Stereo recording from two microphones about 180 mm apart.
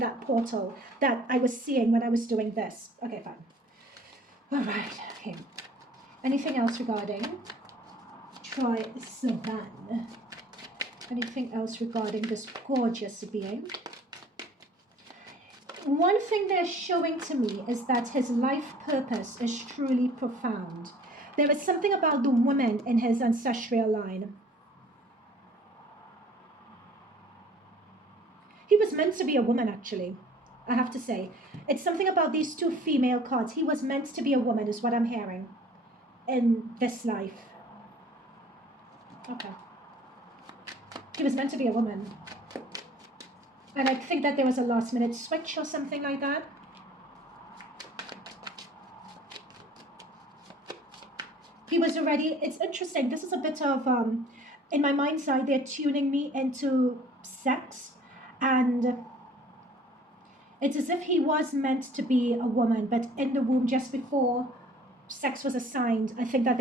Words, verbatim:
that portal that I was seeing when I was doing this. Okay, fine. All right, okay. Anything else regarding Tri-Savan? Anything else regarding this gorgeous being? One thing they're showing to me is that his life purpose is truly profound. There is something about the woman in his ancestral line. He was meant to be a woman, actually, I have to say. It's something about these two female cards. He was meant to be a woman, is what I'm hearing, in this life. Okay. He was meant to be a woman. And I think that there was a last minute switch or something like that. He was already, it's interesting. This is a bit of, um, in my mind's eye, they're tuning me into sex. And it's as if he was meant to be a woman, but in the womb just before sex was assigned, I think that they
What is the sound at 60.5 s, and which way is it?
A woman's voice, 45° right (ahead or behind).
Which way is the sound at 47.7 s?
25° right (ahead or behind).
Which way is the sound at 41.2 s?
45° right (ahead or behind).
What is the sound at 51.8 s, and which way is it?
A woman's voice, 40° right (ahead or behind).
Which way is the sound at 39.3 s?
55° right (ahead or behind).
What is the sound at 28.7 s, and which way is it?
A woman's voice, 50° right (ahead or behind).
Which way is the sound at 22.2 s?
50° right (ahead or behind).